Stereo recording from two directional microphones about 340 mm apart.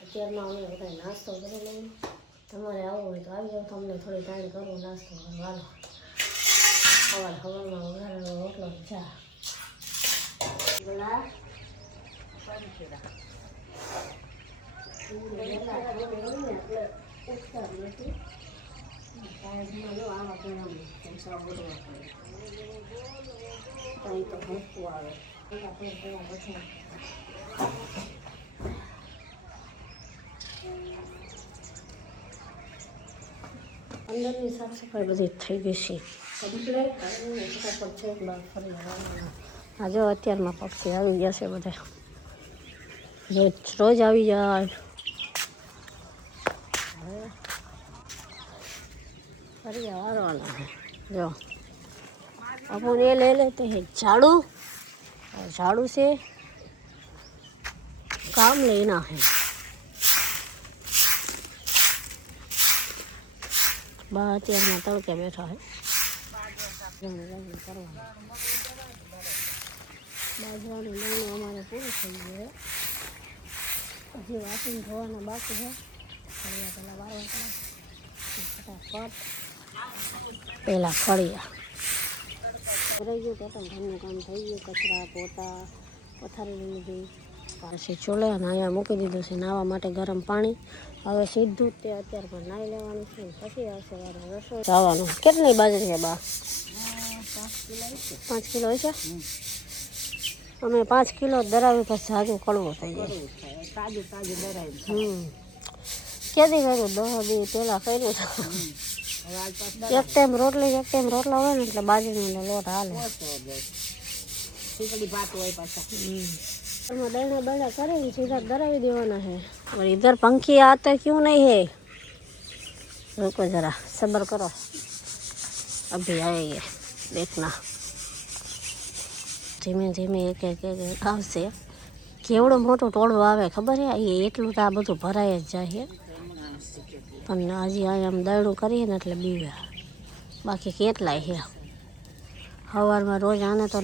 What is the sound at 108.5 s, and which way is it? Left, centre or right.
Rub, centre.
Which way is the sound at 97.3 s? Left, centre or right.
Centre.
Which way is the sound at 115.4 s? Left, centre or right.
Centre.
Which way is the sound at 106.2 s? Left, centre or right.
Centre.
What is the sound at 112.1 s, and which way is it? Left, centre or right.
A woman's voice, centre.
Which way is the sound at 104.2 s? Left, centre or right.
Centre.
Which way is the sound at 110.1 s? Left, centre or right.
Centre.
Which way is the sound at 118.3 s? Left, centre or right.
Centre.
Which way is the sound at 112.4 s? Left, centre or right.
Centre.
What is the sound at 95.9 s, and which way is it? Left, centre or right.
Speech, centre.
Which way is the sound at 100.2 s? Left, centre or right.
Centre.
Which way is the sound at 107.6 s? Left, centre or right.
Centre.